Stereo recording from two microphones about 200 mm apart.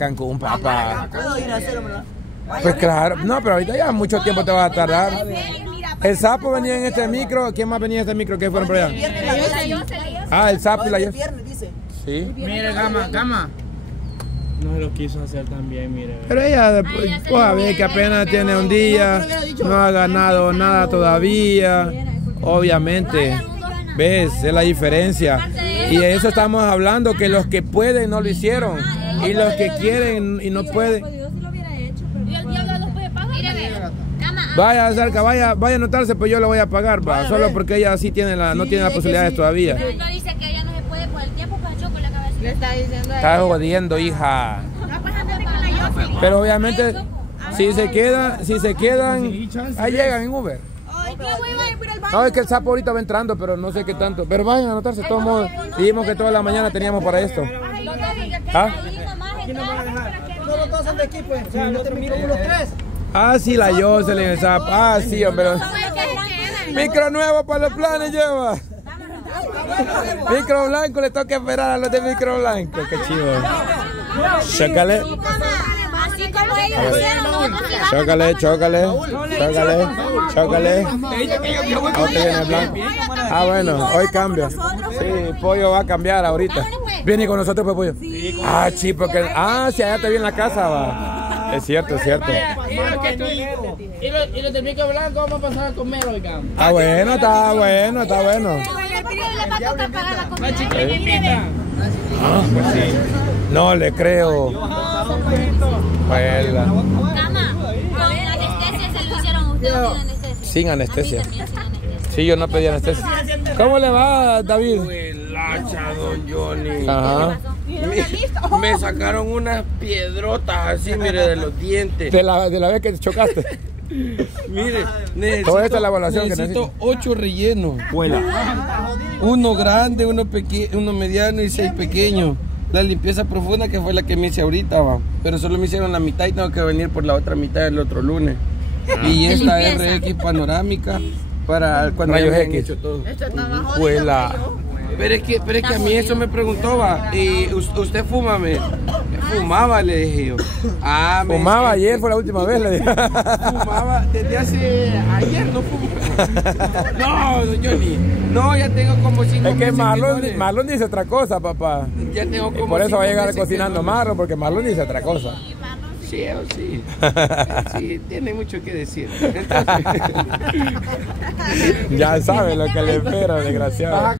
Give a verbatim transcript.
Cancún, papá. ¿Puedo ir a hacerlo? Pues claro, no, pero ahorita ya mucho tiempo te vas a tardar. El Sapo venía en este micro. ¿Quién más venía en este micro? ¿Qué fueron por allá? Ah, el Sapo y la Yossi. Sí. Mire, Gama, Gama. No se lo quiso hacer también, mire. Pero ella, después, pues a ver que apenas tiene un día, no ha ganado nada todavía. Obviamente, ves, es la diferencia. Y de eso estamos hablando, que los que pueden no lo hicieron. Y los que quieren y no pueden. Vaya a cerca, vaya, vaya a anotarse, pues yo lo voy a pagar, va. Solo porque ella sí tiene la, no tiene las posibilidades todavía. Pero no dice que ella no se puede por el tiempo, pues yo con la cabeza. Le está diciendo. Está jodiendo, hija. Pero obviamente, si se quedan, si se quedan, ahí llegan en Uber. No, es que el Sapo ahorita va entrando, pero no sé qué tanto. Pero vayan a anotarse, de todos modos. Dijimos que toda la mañana teníamos para esto. ¿Ah? Todos son de aquí, pues. O sea, los tres. Ah, sí, la Yossi en el Sapo. Ah, sí, hombre. Micro nuevo para los planes lleva. Micro blanco, le toca esperar a los de micro blanco. Qué chivo. Chócale. Chócale, chócale. Chócale, chócale. Ah, bueno, hoy cambia. Sí, Pollo va a cambiar ahorita. ¿Viene con nosotros, pues, Pollo? Ah, sí, porque... Ah, si allá te vi en la casa, va. Es cierto, es cierto. Y los de micro blanco vamos a pasar a comer hoy, Cam. Está bueno, está bueno, está bueno. Ah, pues sí. No le creo. Bueno. ¿Con anestesia se lo hicieron ustedes sin anestesia? Sin anestesia. Sí, yo no pedí anestesia. ¿Cómo le va, David? Lacha, don Johnny. Ajá. Me, me sacaron unas piedrotas así, mire, de los dientes. De la, de la vez que te chocaste. Mire, necesito, toda esta es la evaluación necesito que necesito. ocho rellenos. Vuela. Uno grande, uno pequeño, uno mediano y seis pequeños. La limpieza profunda que fue la que me hice ahorita, va. Pero solo me hicieron la mitad y tengo que venir por la otra mitad el otro lunes. Ah. Y esta R X panorámica para cuando rayos X. Hecho todo. Vuela. Pero es que, pero es que a mí eso me preguntó, va, y usted fuma, me fumaba, le dije yo. Ah, me fumaba ayer, fue la última vez, le dije. Fumaba desde hace ayer, no fumaba. No, don Johnny, no, ya tengo como cinco meses. Es que Marlon, que no Marlon dice otra cosa, papá. Ya tengo como y por eso va a llegar cocinando no Marlon, porque Marlon dice otra cosa. Sí, sí, sí, tiene mucho que decir. Entonces... ya sabe lo que le espera, desgraciado.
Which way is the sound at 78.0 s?
30° left (ahead or behind).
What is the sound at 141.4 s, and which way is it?
Speech, 15° right (ahead or behind).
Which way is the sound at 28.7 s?
15° right (ahead or behind).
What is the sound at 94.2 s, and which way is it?
Speech, 30° left (ahead or behind).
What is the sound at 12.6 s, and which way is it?
Speech, 60° left (ahead or behind).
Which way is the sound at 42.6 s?
50° left (ahead or behind).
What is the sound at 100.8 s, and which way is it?
Speech, 65° left (ahead or behind).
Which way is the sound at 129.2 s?
30° right (ahead or behind).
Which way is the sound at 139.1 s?
25° right (ahead or behind).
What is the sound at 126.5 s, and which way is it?
Speech, 30° right (ahead or behind).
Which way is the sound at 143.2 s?
50° left (ahead or behind).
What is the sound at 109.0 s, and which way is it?
Speech, 25° left (ahead or behind).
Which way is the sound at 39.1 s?
35° left (ahead or behind).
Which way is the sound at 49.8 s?
10° left (ahead or behind).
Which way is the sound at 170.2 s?
35° left (ahead or behind).